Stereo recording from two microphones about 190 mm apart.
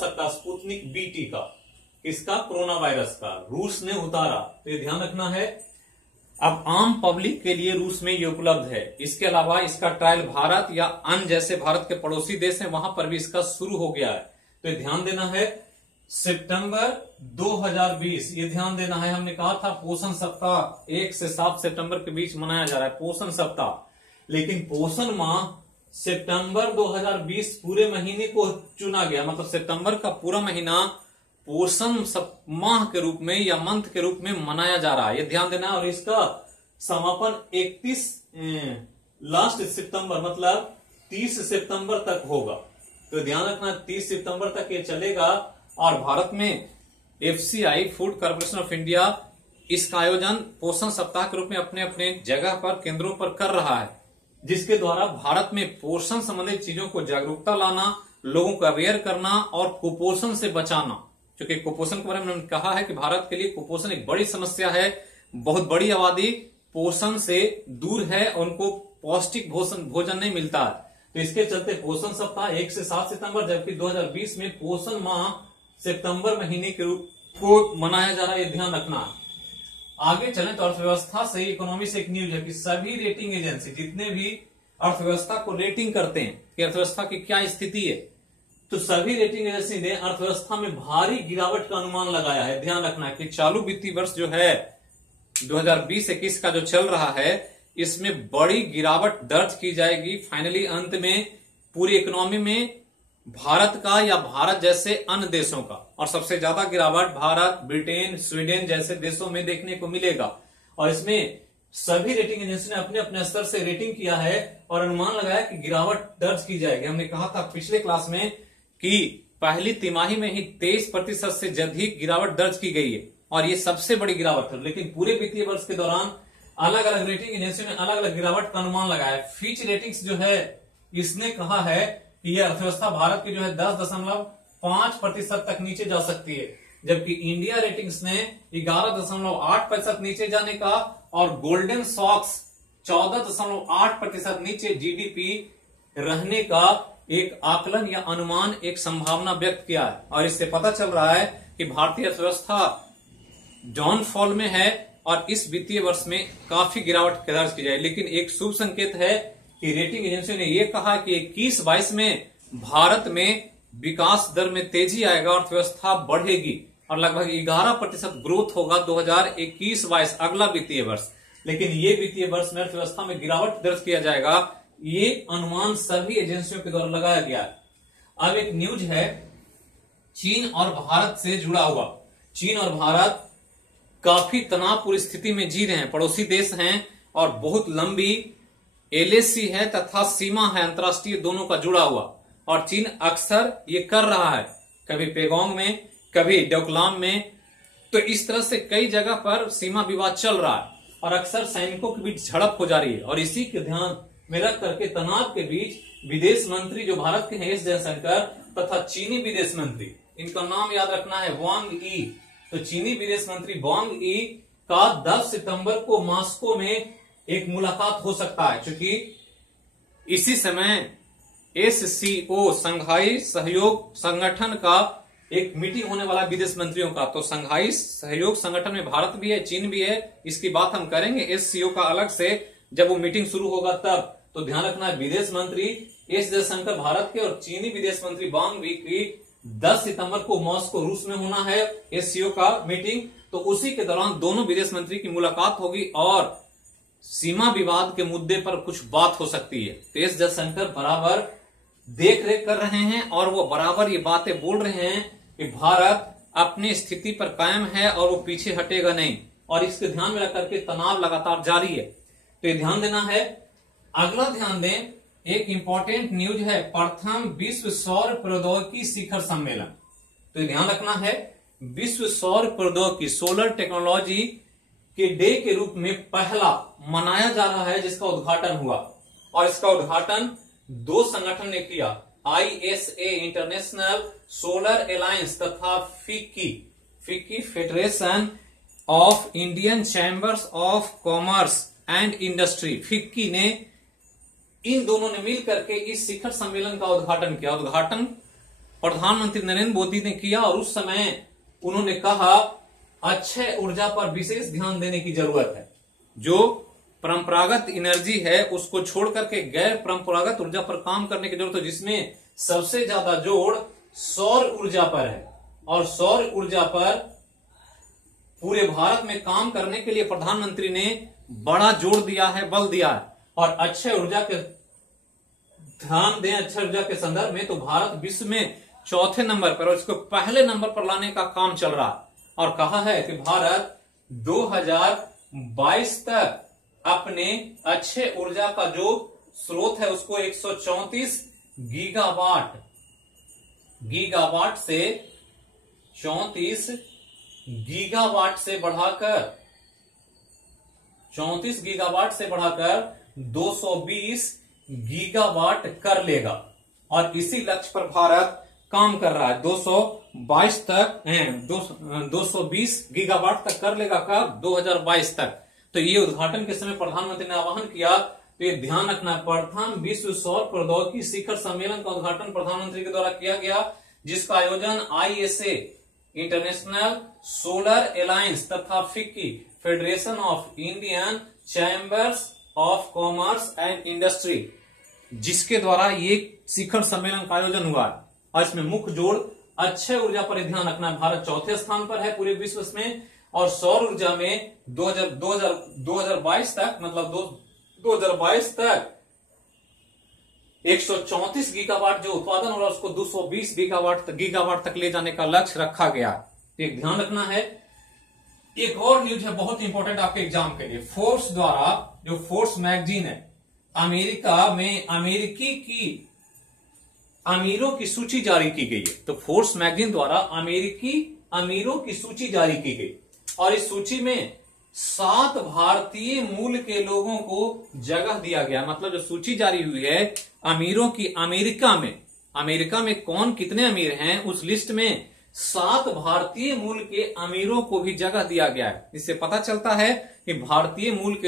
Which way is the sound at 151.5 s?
Centre (ahead or behind).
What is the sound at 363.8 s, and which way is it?
Speech, centre (ahead or behind).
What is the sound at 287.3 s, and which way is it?
Speech, 5° right (ahead or behind).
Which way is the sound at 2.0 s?
Centre (ahead or behind).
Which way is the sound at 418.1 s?
Centre (ahead or behind).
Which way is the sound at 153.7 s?
5° left (ahead or behind).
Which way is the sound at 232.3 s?
5° right (ahead or behind).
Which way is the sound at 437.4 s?
10° right (ahead or behind).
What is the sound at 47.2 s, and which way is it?
Speech, 10° left (ahead or behind).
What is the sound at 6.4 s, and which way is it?
Speech, 10° left (ahead or behind).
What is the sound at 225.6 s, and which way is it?
A man's voice, centre (ahead or behind).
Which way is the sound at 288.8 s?
20° left (ahead or behind).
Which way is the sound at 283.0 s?
5° right (ahead or behind).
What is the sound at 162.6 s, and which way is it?
Speech, centre (ahead or behind).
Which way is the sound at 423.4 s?
Centre (ahead or behind).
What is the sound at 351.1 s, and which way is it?
Speech, 10° right (ahead or behind).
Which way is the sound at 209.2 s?
10° right (ahead or behind).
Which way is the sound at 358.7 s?
10° left (ahead or behind).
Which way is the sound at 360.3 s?
20° left (ahead or behind).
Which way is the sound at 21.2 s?
10° left (ahead or behind).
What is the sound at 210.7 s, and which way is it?
Speech, 10° right (ahead or behind).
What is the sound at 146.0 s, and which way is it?
Speech, 10° left (ahead or behind).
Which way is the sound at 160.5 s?
5° left (ahead or behind).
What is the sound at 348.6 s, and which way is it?
Speech, 10° right (ahead or behind).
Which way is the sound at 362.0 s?
15° left (ahead or behind).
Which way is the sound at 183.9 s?
Centre (ahead or behind).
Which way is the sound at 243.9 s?
Centre (ahead or behind).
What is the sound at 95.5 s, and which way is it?
A man's voice, 10° left (ahead or behind).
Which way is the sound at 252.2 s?
Centre (ahead or behind).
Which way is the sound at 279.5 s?
10° right (ahead or behind).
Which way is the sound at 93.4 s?
Centre (ahead or behind).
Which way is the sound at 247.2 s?
Centre (ahead or behind).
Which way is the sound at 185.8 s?
Centre (ahead or behind).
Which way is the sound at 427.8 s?
Centre (ahead or behind).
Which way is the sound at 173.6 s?
Centre (ahead or behind).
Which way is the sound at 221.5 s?
5° left (ahead or behind).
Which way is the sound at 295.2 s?
10° right (ahead or behind).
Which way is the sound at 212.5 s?
10° right (ahead or behind).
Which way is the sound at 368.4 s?
Centre (ahead or behind).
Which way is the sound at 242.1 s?
Centre (ahead or behind).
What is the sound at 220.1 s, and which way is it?
Speech, 10° right (ahead or behind).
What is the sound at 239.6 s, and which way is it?
A man's voice, 5° left (ahead or behind).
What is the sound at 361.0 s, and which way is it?
Speech, 35° left (ahead or behind).